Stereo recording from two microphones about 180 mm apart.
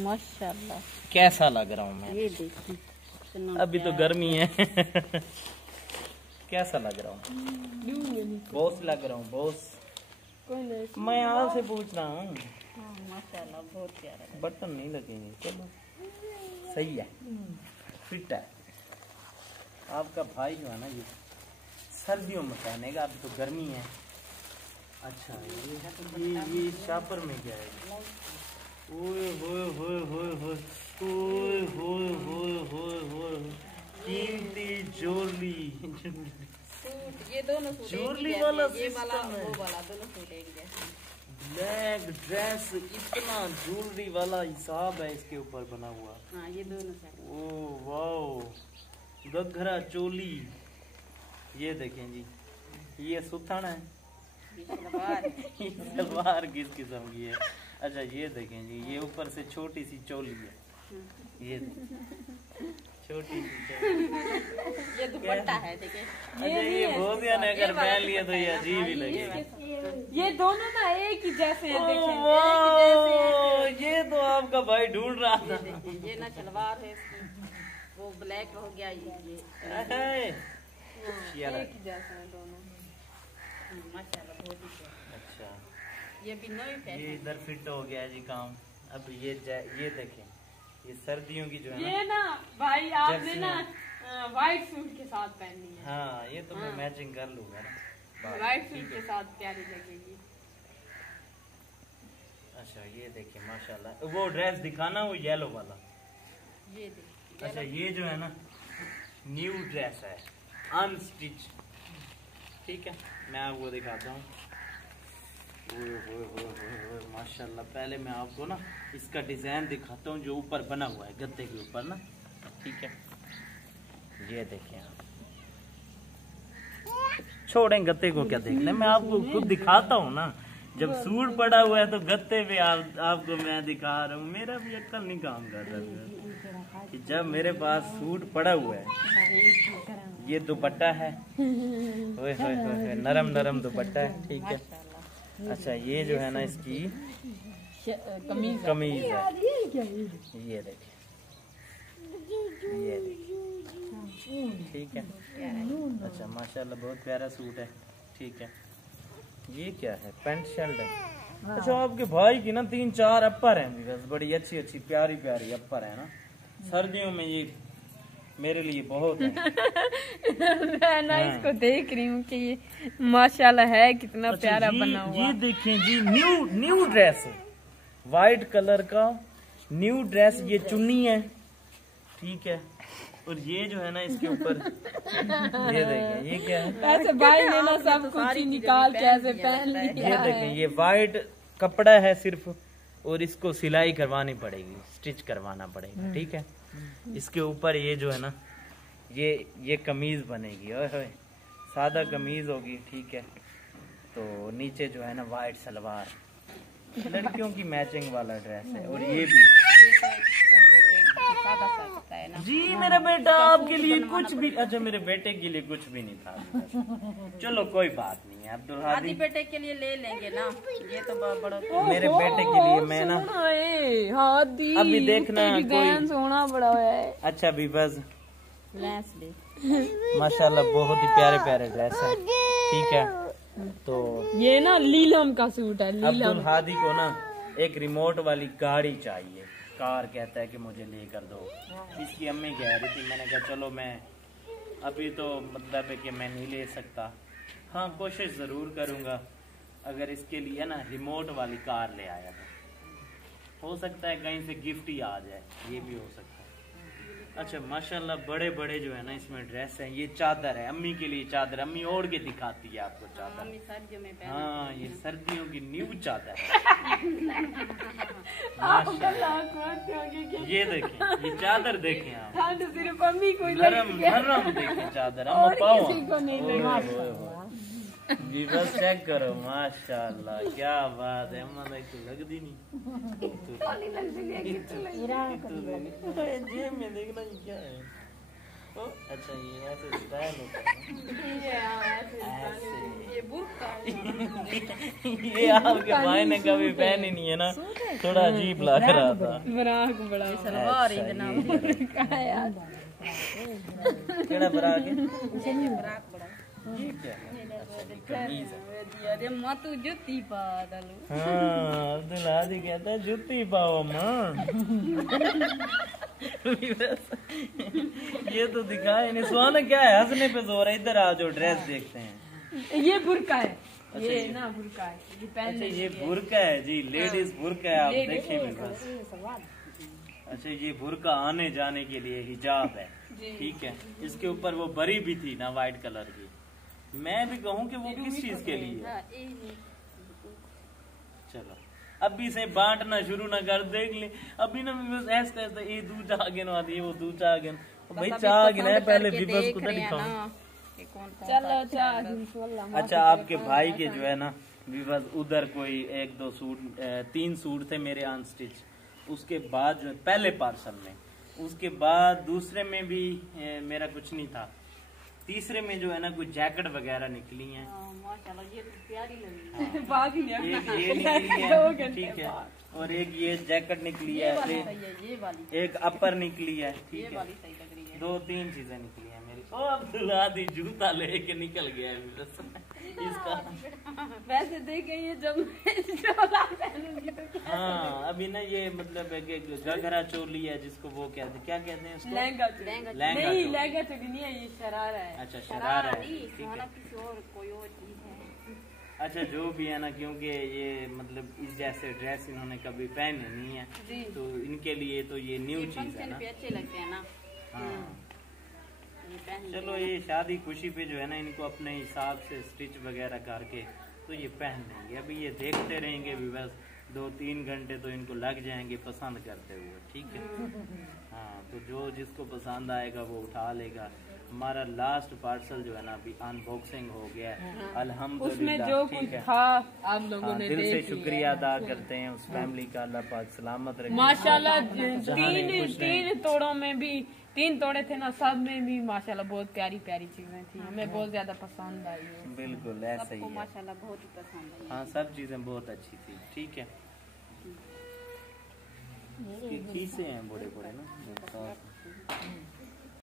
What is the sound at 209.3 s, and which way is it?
Speech, 55° left (ahead or behind).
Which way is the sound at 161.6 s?
15° left (ahead or behind).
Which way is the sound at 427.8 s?
15° left (ahead or behind).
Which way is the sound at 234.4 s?
40° right (ahead or behind).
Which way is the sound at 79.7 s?
5° left (ahead or behind).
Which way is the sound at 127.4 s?
10° left (ahead or behind).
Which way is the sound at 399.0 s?
10° left (ahead or behind).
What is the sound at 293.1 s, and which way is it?
A man's voice, 5° right (ahead or behind).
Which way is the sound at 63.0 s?
Centre (ahead or behind).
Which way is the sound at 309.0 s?
10° right (ahead or behind).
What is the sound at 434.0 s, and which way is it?
A man's voice, 30° right (ahead or behind).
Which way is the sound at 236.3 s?
20° left (ahead or behind).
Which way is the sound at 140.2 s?
10° left (ahead or behind).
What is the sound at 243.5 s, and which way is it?
A man's voice, 10° left (ahead or behind).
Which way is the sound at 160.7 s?
40° left (ahead or behind).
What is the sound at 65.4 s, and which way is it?
Speech, 5° right (ahead or behind).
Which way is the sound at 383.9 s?
10° right (ahead or behind).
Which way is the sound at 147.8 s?
30° right (ahead or behind).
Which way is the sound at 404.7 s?
10° left (ahead or behind).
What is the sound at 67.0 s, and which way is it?
A woman's voice, 5° left (ahead or behind).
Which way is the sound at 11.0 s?
10° left (ahead or behind).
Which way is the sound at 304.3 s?
15° left (ahead or behind).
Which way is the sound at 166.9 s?
30° left (ahead or behind).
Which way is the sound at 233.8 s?
20° left (ahead or behind).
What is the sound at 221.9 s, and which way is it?
Speech, 15° left (ahead or behind).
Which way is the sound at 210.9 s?
35° left (ahead or behind).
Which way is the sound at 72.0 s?
5° left (ahead or behind).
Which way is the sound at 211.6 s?
25° left (ahead or behind).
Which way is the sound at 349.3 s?
Centre (ahead or behind).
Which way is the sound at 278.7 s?
20° right (ahead or behind).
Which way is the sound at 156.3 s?
15° left (ahead or behind).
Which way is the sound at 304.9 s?
15° right (ahead or behind).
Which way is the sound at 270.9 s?
10° right (ahead or behind).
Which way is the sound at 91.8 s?
Centre (ahead or behind).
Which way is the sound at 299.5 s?
35° right (ahead or behind).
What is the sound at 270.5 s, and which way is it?
A woman's voice, 5° left (ahead or behind).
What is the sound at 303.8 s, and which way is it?
A woman's voice, 20° right (ahead or behind).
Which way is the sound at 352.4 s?
20° right (ahead or behind).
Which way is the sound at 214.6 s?
15° left (ahead or behind).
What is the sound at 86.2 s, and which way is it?
A woman's voice, 5° left (ahead or behind).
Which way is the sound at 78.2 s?
5° right (ahead or behind).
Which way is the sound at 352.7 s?
10° left (ahead or behind).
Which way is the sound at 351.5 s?
35° right (ahead or behind).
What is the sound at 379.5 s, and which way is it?
Speech, 10° left (ahead or behind).